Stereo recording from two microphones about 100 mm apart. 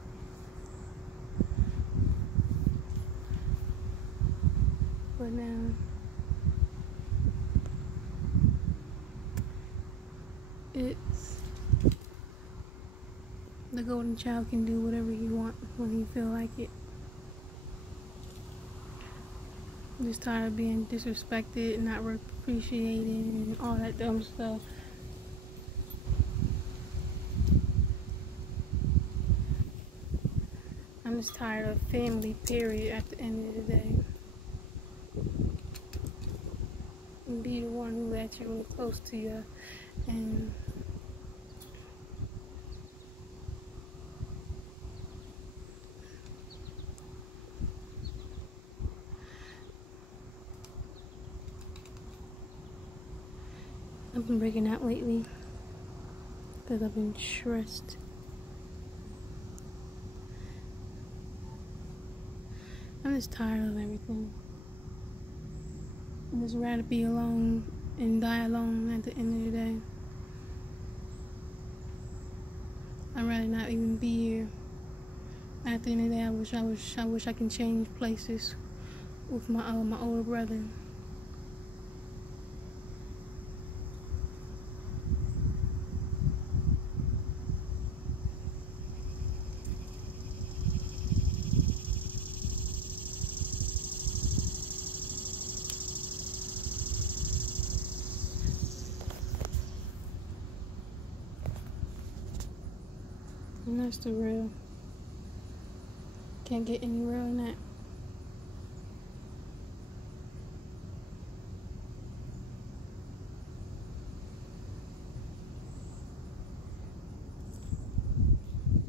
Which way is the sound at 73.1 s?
10° right (ahead or behind).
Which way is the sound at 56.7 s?
15° left (ahead or behind).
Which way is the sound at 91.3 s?
20° left (ahead or behind).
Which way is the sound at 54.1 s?
Centre (ahead or behind).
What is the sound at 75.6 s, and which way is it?
Speech, 5° right (ahead or behind).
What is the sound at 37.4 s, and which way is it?
Speech, 20° right (ahead or behind).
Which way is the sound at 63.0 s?
5° right (ahead or behind).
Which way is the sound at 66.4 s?
Centre (ahead or behind).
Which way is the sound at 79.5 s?
10° right (ahead or behind).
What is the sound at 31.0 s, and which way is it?
Speech, 15° right (ahead or behind).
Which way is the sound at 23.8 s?
10° right (ahead or behind).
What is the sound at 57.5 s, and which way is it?
Speech, 5° right (ahead or behind).